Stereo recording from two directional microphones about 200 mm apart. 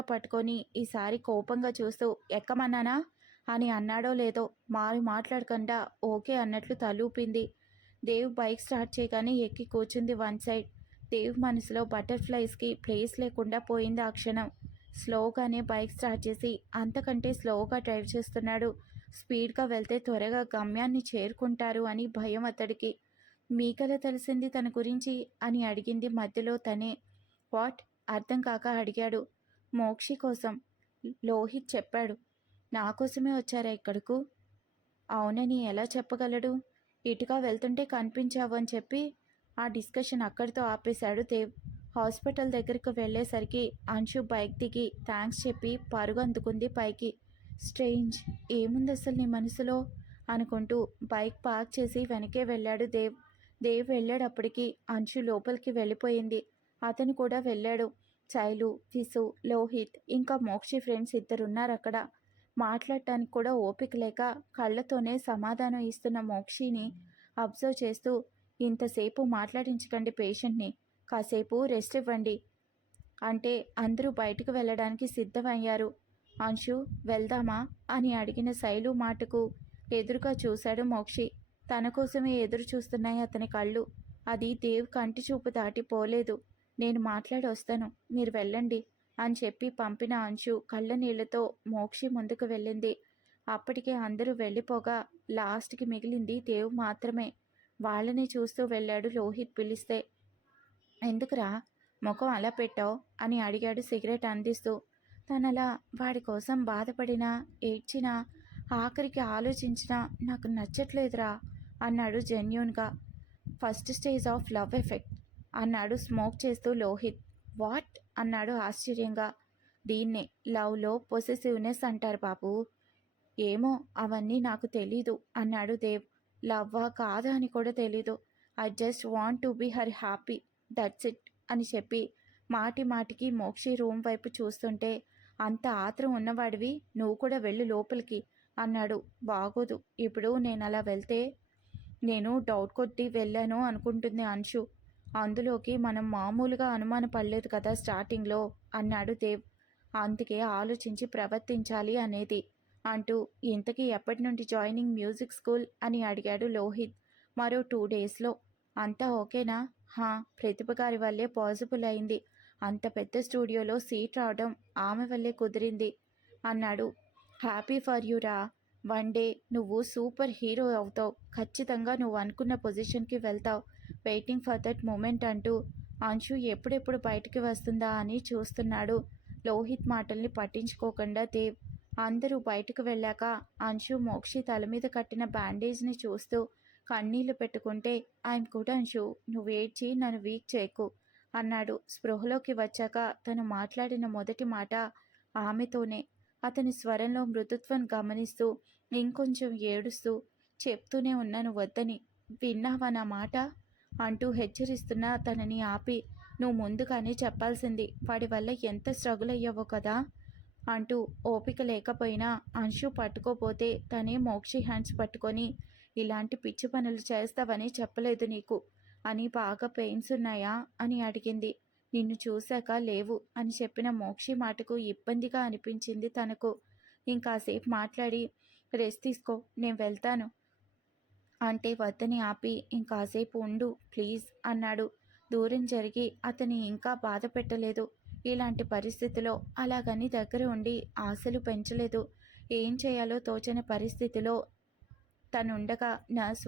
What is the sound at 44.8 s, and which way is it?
A woman's voice, 20° right (ahead or behind).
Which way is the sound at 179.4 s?
15° right (ahead or behind).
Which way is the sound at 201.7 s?
15° right (ahead or behind).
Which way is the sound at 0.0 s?
20° right (ahead or behind).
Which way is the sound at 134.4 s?
15° right (ahead or behind).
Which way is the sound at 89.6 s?
20° right (ahead or behind).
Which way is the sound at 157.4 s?
15° right (ahead or behind).